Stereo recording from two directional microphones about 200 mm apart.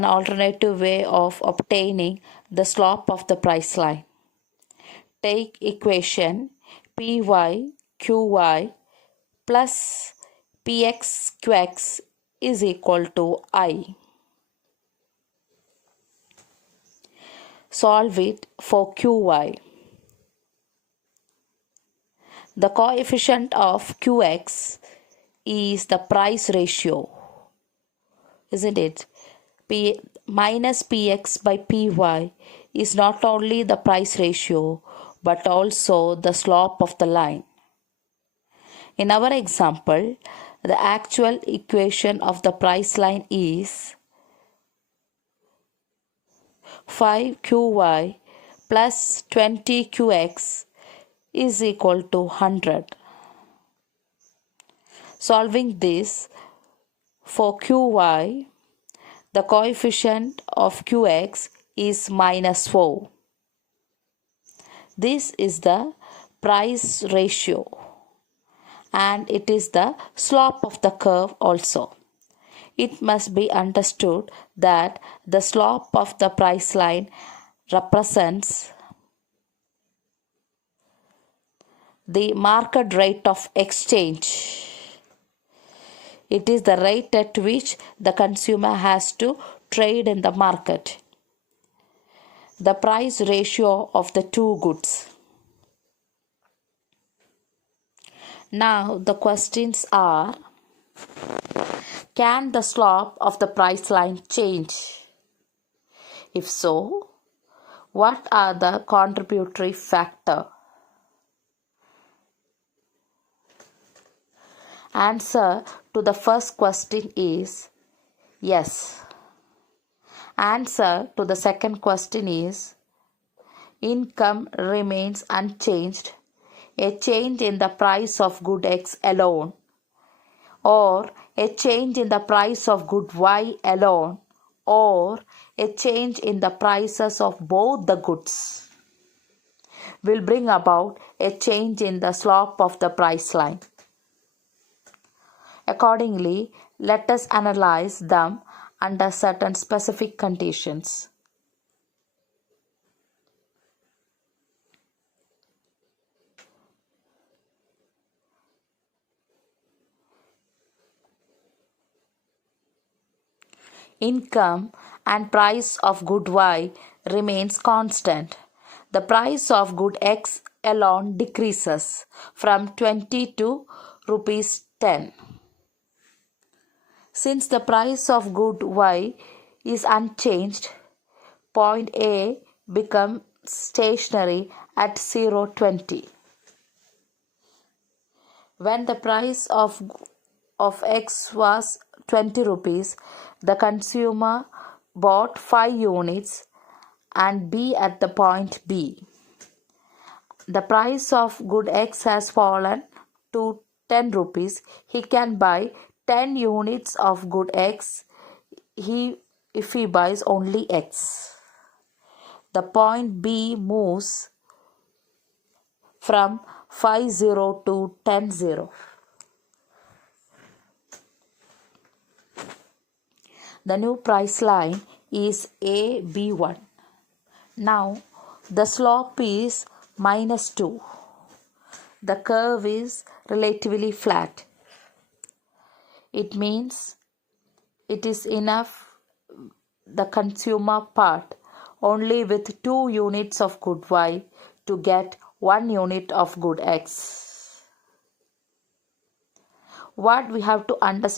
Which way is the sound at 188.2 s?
20° left (ahead or behind).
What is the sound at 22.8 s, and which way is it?
Speech, 40° left (ahead or behind).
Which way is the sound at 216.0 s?
30° left (ahead or behind).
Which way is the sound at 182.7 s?
10° left (ahead or behind).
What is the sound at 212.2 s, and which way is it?
A woman's voice, 30° left (ahead or behind).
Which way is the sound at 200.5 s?
15° left (ahead or behind).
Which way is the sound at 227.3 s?
35° left (ahead or behind).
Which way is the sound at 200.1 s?
15° left (ahead or behind).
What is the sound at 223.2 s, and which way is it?
Speech, 15° left (ahead or behind).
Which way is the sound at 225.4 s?
45° left (ahead or behind).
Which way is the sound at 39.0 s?
40° left (ahead or behind).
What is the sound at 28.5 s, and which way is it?
Speech, 40° left (ahead or behind).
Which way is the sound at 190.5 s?
15° left (ahead or behind).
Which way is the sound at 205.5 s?
10° left (ahead or behind).